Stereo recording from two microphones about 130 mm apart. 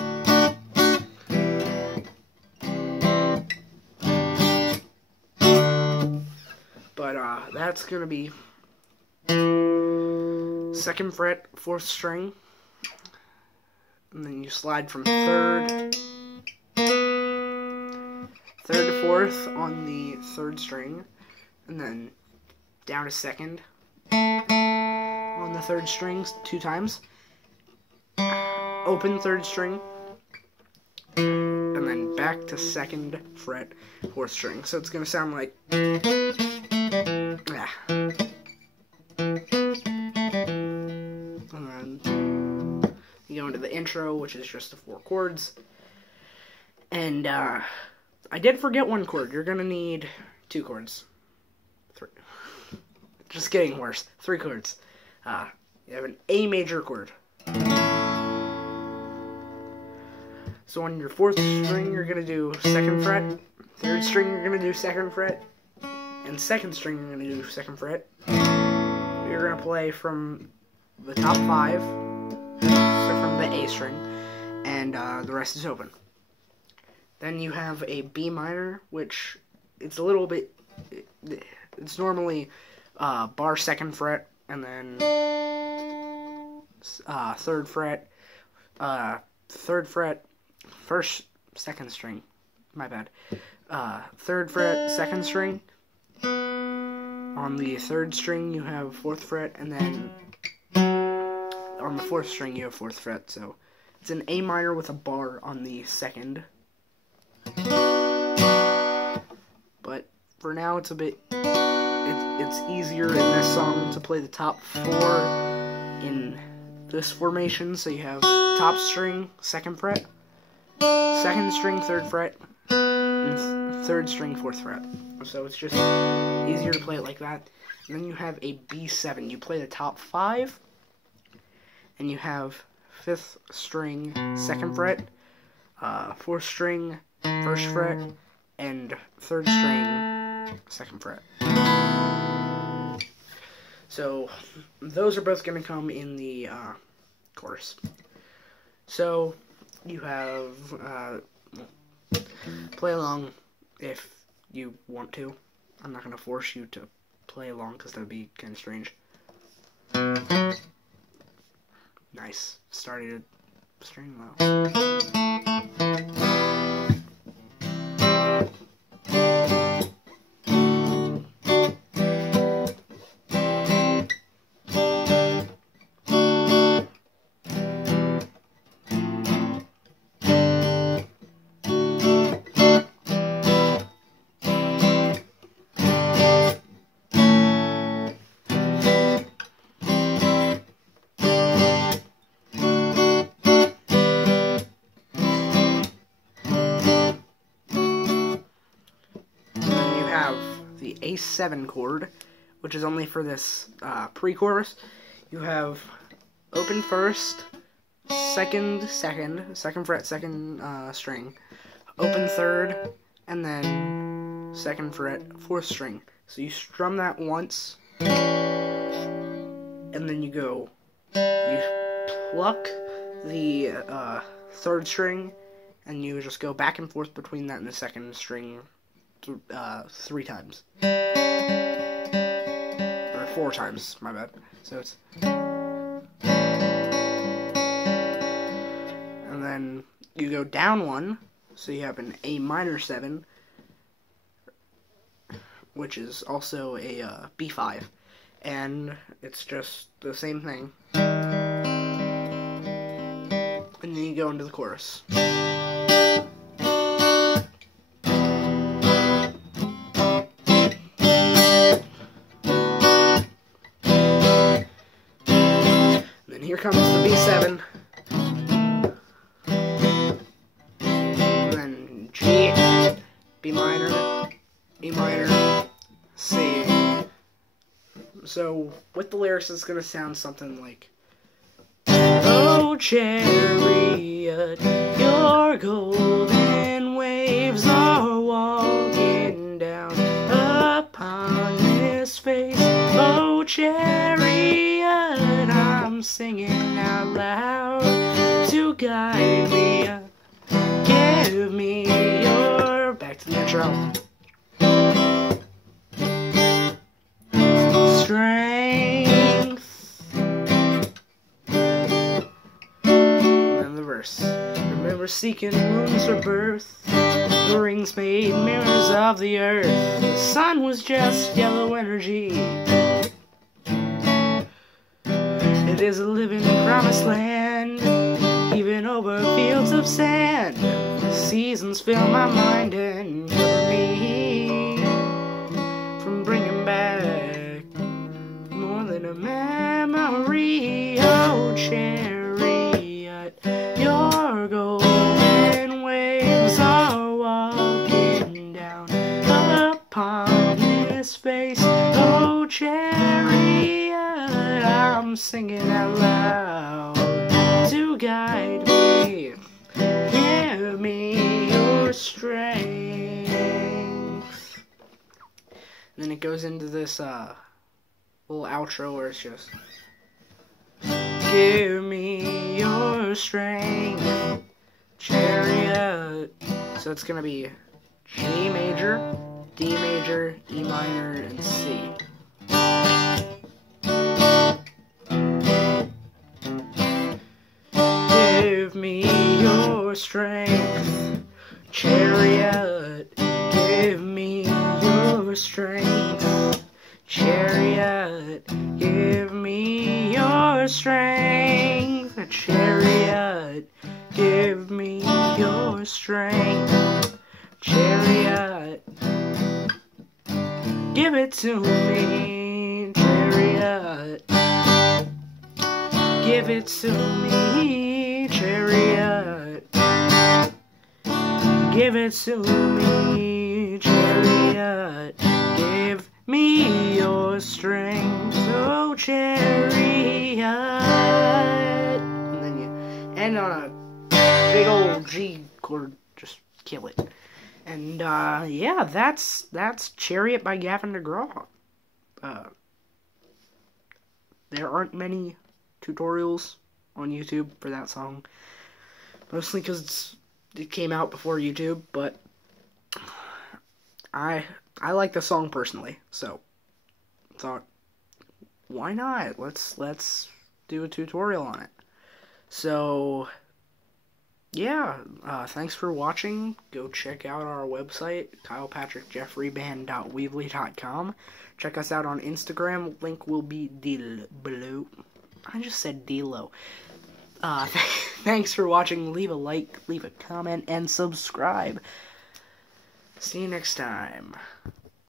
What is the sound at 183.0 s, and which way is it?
Music, 35° left (ahead or behind).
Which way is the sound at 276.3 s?
35° left (ahead or behind).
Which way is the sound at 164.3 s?
35° left (ahead or behind).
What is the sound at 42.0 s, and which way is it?
Music, 35° left (ahead or behind).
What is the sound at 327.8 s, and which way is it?
Music, 35° left (ahead or behind).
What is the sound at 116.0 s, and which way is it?
Speech, 15° left (ahead or behind).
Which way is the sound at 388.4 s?
Centre (ahead or behind).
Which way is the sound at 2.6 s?
35° left (ahead or behind).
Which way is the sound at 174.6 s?
35° left (ahead or behind).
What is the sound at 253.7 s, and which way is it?
Music, centre (ahead or behind).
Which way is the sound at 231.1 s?
35° left (ahead or behind).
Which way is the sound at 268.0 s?
35° left (ahead or behind).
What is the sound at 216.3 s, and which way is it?
Speech, 10° left (ahead or behind).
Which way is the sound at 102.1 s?
5° right (ahead or behind).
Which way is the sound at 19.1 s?
Centre (ahead or behind).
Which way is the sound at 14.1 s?
5° left (ahead or behind).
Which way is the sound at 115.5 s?
45° left (ahead or behind).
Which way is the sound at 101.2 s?
35° left (ahead or behind).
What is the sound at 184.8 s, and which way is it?
Guitar, 40° left (ahead or behind).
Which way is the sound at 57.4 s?
35° left (ahead or behind).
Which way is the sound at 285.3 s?
5° right (ahead or behind).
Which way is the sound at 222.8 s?
Centre (ahead or behind).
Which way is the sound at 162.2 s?
Centre (ahead or behind).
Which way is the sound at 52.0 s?
Centre (ahead or behind).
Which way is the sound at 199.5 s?
30° left (ahead or behind).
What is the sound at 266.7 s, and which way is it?
Music, 30° left (ahead or behind).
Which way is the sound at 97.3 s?
5° right (ahead or behind).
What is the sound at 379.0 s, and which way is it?
Music, 45° left (ahead or behind).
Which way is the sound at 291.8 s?
Centre (ahead or behind).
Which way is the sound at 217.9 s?
40° left (ahead or behind).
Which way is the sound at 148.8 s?
5° left (ahead or behind).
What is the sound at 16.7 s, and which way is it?
Music, 35° left (ahead or behind).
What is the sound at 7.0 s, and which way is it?
Speech, 10° left (ahead or behind).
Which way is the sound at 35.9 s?
40° left (ahead or behind).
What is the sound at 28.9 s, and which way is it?
Speech, centre (ahead or behind).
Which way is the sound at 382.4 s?
45° left (ahead or behind).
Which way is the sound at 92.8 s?
5° right (ahead or behind).